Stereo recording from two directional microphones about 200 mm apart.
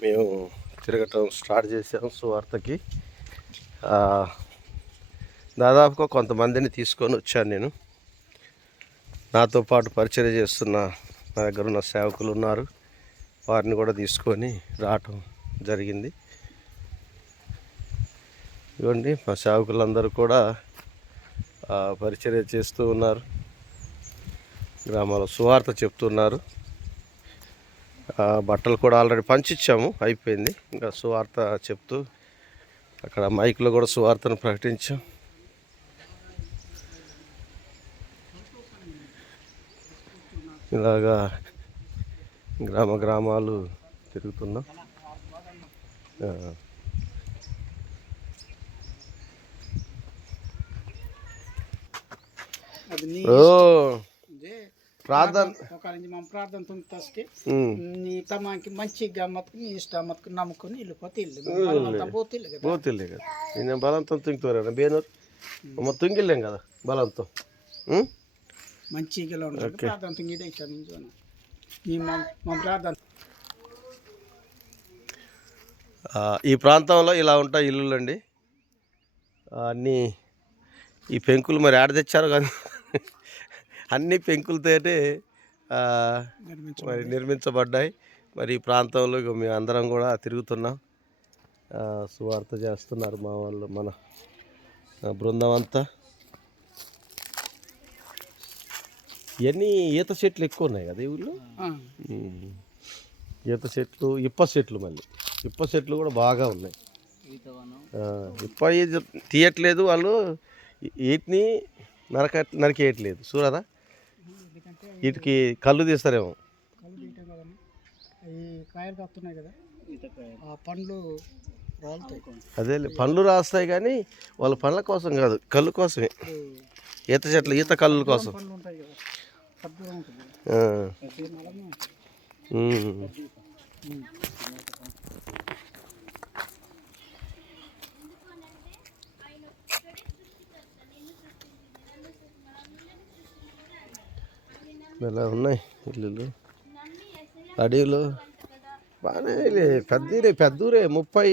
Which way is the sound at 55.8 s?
50° left (ahead or behind).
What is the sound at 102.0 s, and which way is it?
Speech, 30° right (ahead or behind).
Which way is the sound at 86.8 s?
15° right (ahead or behind).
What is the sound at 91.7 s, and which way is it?
Speech, 25° right (ahead or behind).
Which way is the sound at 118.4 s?
45° left (ahead or behind).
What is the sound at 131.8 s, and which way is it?
Speech, 15° right (ahead or behind).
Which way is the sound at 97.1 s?
20° left (ahead or behind).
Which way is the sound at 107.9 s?
15° right (ahead or behind).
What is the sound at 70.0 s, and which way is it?
A child's voice, 35° left (ahead or behind).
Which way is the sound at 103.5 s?
20° right (ahead or behind).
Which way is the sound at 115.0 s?
5° left (ahead or behind).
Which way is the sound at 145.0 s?
30° right (ahead or behind).